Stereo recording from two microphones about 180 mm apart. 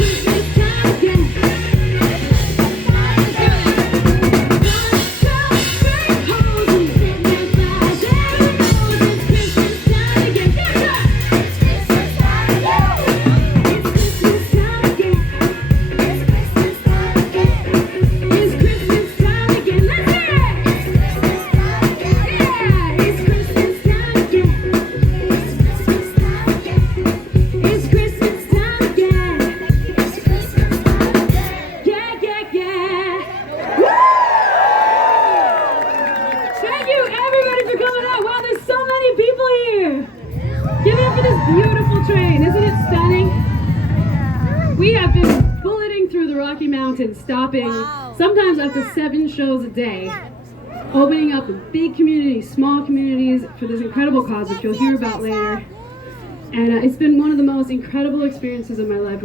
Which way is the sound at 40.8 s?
45° left (ahead or behind).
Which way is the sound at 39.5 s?
35° left (ahead or behind).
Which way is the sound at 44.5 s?
65° left (ahead or behind).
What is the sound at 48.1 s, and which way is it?
A woman's voice, 50° left (ahead or behind).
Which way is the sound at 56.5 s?
50° left (ahead or behind).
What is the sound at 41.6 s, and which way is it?
Music, 50° left (ahead or behind).